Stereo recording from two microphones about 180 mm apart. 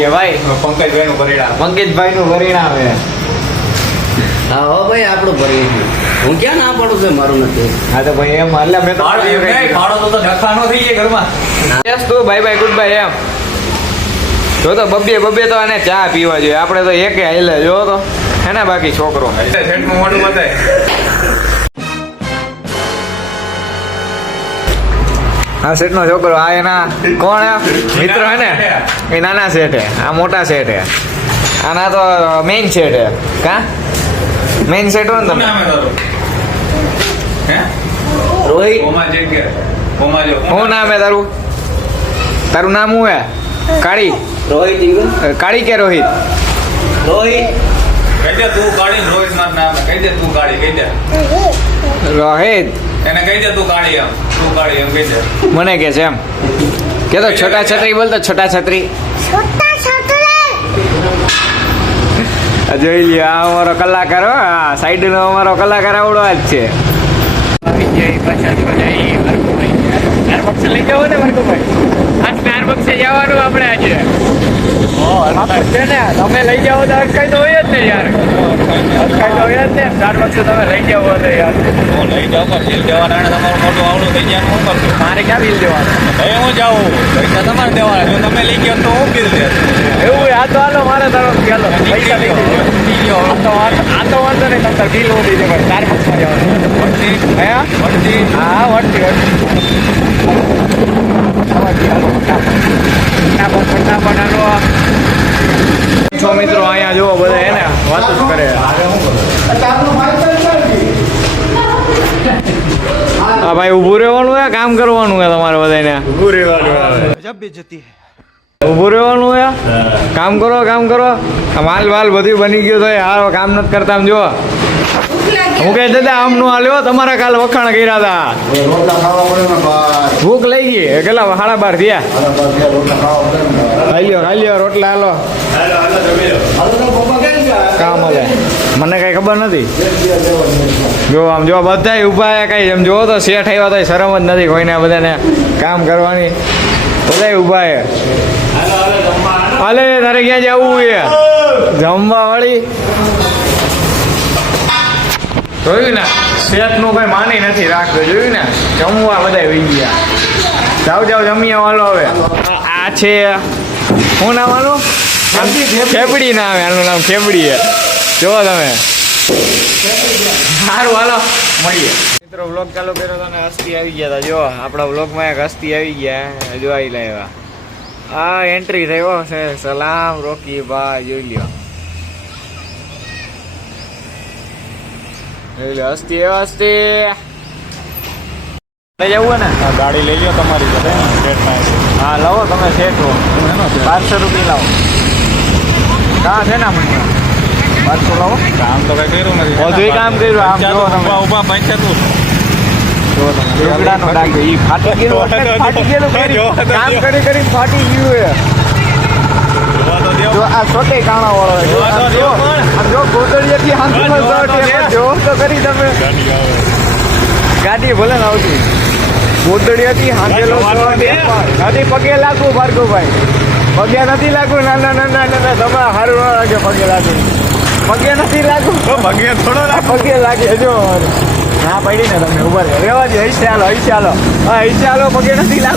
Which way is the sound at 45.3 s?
Centre (ahead or behind).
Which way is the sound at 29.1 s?
5° right (ahead or behind).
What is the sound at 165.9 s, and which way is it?
Speech, 5° right (ahead or behind).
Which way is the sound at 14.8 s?
5° left (ahead or behind).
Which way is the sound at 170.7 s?
5° left (ahead or behind).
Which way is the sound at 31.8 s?
Centre (ahead or behind).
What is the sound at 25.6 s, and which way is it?
A man's voice, 10° right (ahead or behind).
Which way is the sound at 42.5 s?
5° left (ahead or behind).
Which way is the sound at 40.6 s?
Centre (ahead or behind).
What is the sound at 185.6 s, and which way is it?
Speech, 25° right (ahead or behind).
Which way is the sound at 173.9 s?
5° right (ahead or behind).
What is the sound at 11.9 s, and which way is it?
A man's voice, 5° left (ahead or behind).